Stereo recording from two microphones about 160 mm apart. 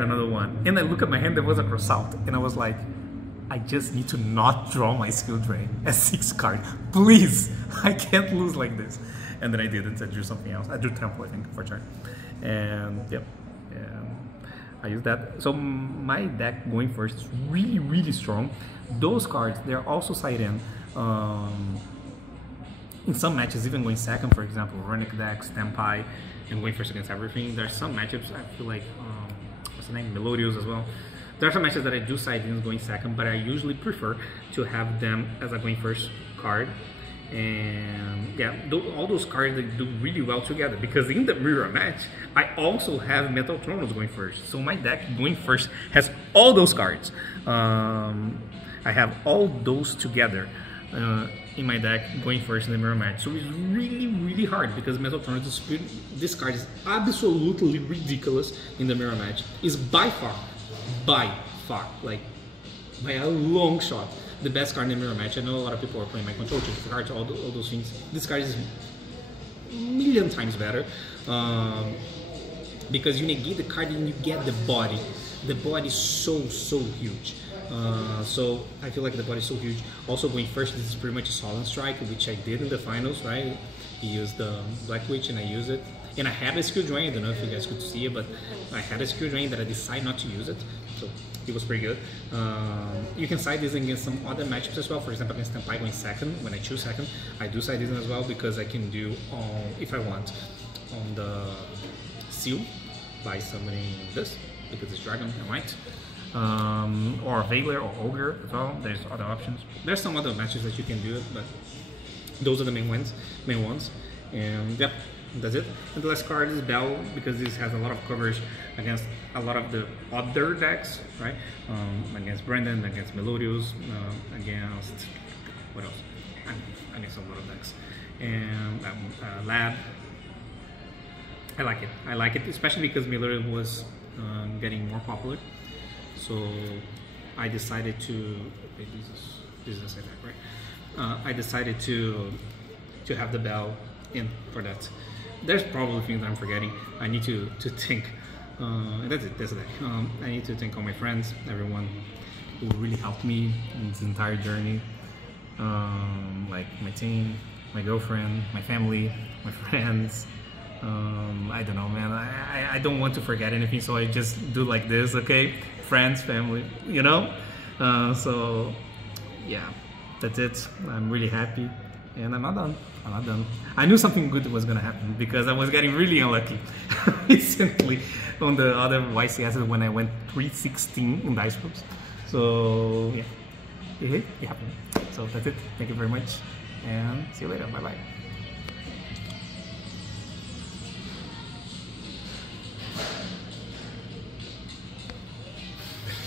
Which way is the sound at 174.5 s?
20° right (ahead or behind).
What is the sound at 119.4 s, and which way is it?
Speech, 15° right (ahead or behind).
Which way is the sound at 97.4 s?
10° right (ahead or behind).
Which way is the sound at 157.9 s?
15° right (ahead or behind).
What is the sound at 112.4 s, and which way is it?
Speech, 10° right (ahead or behind).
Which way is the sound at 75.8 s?
45° right (ahead or behind).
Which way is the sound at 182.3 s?
25° right (ahead or behind).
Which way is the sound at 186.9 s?
20° right (ahead or behind).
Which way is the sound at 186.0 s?
20° right (ahead or behind).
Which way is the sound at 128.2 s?
10° right (ahead or behind).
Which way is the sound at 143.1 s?
20° right (ahead or behind).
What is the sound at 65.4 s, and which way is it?
Speech, 5° right (ahead or behind).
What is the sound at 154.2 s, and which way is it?
A man's voice, 10° right (ahead or behind).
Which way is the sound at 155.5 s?
20° right (ahead or behind).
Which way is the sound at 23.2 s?
15° right (ahead or behind).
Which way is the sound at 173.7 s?
20° right (ahead or behind).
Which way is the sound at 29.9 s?
10° right (ahead or behind).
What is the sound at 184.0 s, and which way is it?
Speech, 20° right (ahead or behind).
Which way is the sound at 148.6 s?
15° right (ahead or behind).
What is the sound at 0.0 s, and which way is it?
A man's voice, 15° right (ahead or behind).